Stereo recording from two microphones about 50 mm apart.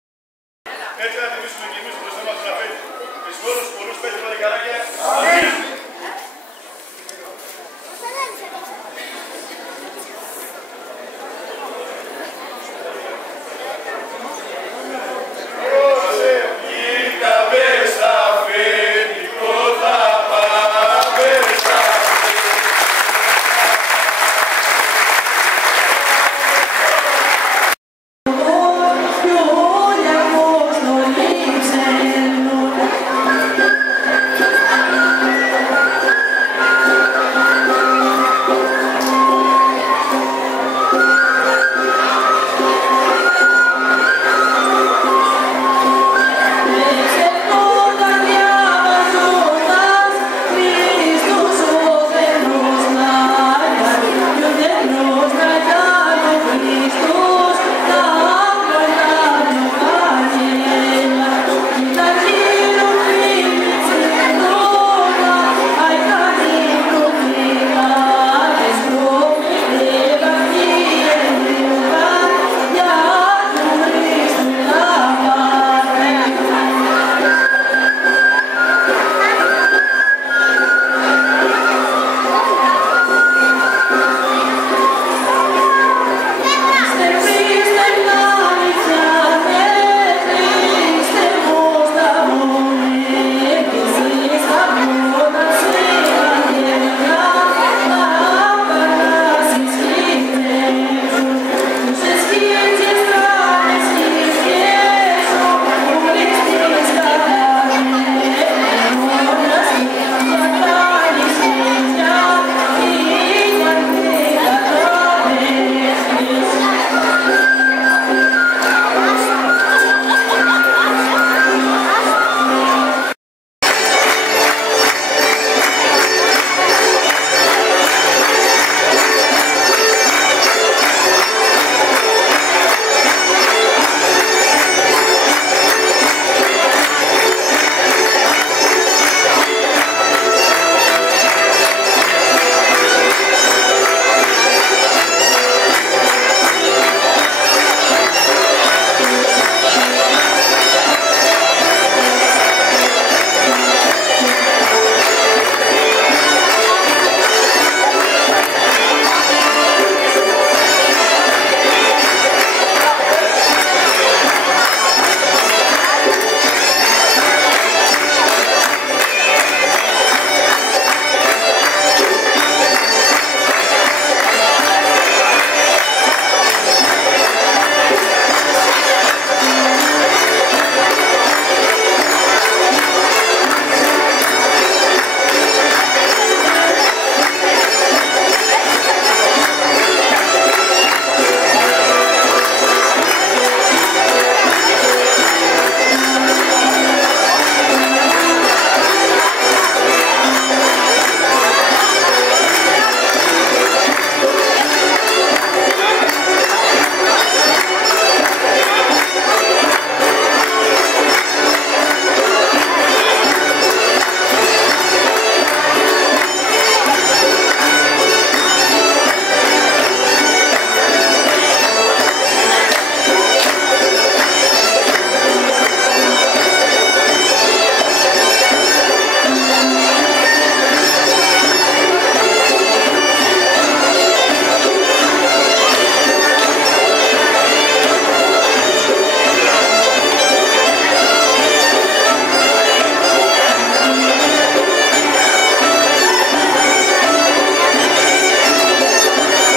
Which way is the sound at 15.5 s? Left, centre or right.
Centre.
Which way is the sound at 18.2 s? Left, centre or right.
Centre.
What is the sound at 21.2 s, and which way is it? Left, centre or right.
Applause, centre.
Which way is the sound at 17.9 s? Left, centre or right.
Centre.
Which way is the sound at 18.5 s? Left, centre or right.
Centre.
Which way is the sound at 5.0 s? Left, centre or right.
Right.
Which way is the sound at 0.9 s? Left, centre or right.
Centre.